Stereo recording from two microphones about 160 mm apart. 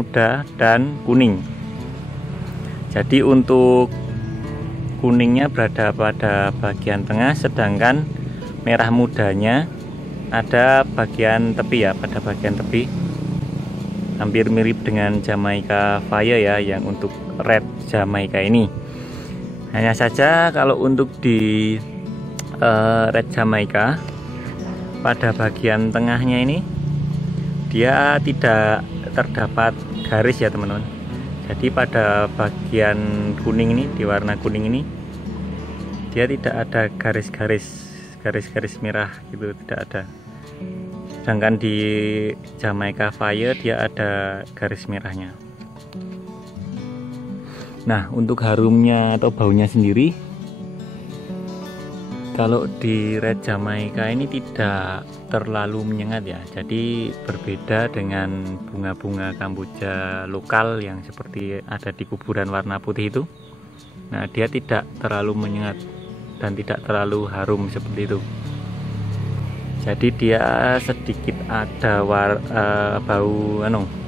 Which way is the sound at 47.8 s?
15° left (ahead or behind).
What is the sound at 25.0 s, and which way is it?
Speech, 5° left (ahead or behind).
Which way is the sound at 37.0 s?
Centre (ahead or behind).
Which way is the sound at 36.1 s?
Centre (ahead or behind).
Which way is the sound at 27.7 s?
5° right (ahead or behind).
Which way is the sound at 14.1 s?
5° left (ahead or behind).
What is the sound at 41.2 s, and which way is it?
Speech, centre (ahead or behind).